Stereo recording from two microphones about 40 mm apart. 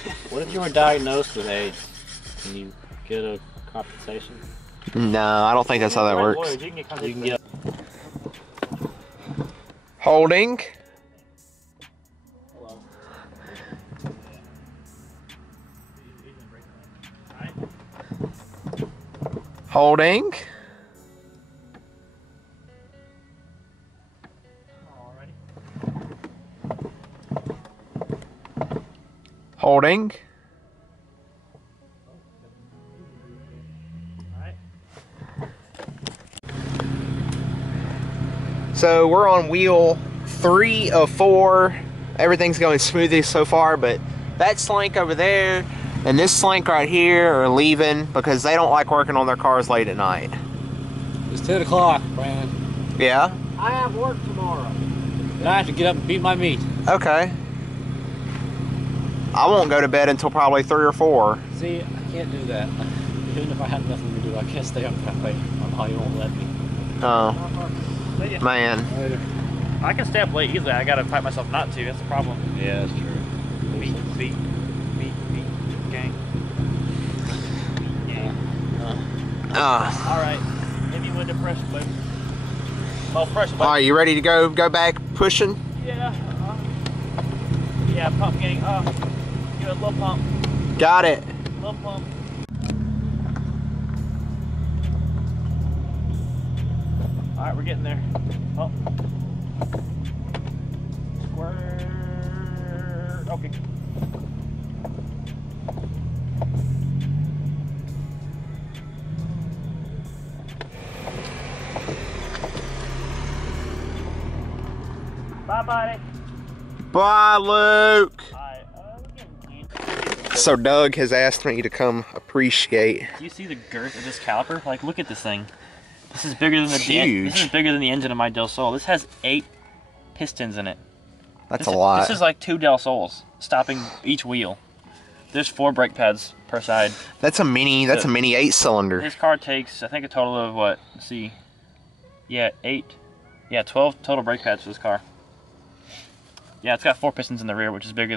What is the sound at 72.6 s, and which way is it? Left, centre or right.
Speech, right.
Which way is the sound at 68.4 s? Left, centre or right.
Centre.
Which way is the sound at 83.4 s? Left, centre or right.
Centre.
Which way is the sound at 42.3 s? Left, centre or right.
Centre.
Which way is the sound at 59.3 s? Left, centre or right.
Centre.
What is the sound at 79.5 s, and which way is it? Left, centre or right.
Speech, centre.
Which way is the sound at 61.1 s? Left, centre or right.
Right.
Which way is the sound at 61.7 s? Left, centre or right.
Centre.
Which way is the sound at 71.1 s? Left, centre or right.
Centre.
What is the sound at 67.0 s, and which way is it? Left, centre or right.
Speech, centre.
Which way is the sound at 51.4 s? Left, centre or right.
Centre.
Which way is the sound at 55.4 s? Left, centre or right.
Centre.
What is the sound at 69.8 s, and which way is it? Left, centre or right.
Speech, left.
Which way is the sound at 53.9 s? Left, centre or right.
Right.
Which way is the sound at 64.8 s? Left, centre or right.
Centre.